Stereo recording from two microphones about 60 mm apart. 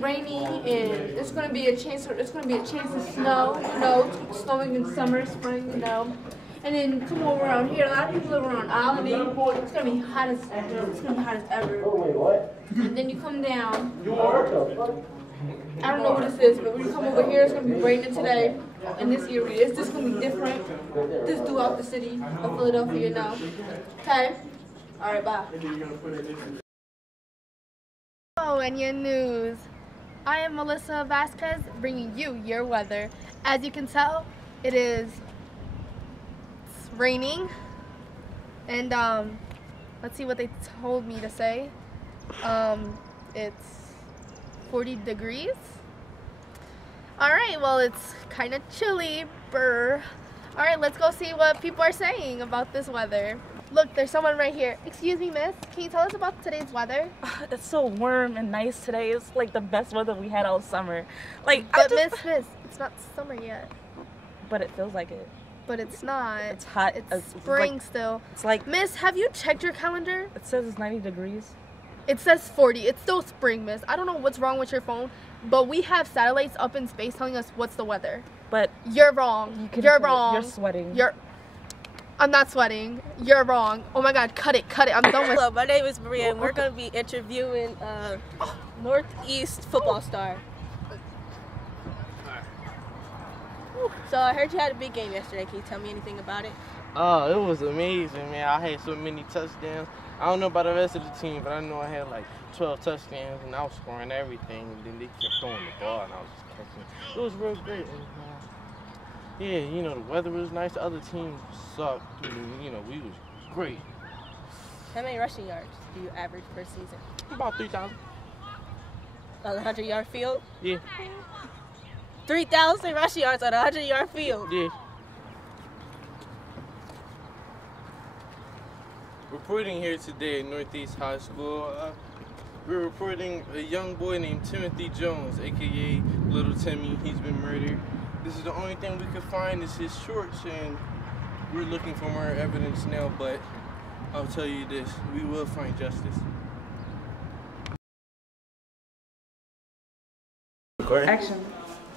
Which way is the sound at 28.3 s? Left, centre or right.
Centre.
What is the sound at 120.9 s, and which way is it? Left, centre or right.
Speech, left.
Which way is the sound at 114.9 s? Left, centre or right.
Centre.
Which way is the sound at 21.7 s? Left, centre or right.
Centre.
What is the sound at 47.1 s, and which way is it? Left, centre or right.
A woman's voice, centre.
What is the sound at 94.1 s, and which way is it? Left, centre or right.
Speech, centre.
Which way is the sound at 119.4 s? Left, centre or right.
Centre.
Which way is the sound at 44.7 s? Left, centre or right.
Centre.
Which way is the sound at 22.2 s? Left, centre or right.
Centre.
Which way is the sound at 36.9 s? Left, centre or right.
Centre.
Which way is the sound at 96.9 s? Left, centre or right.
Centre.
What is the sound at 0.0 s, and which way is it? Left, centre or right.
A woman's voice, centre.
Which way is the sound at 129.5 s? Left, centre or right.
Centre.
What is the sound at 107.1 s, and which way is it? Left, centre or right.
Speech, centre.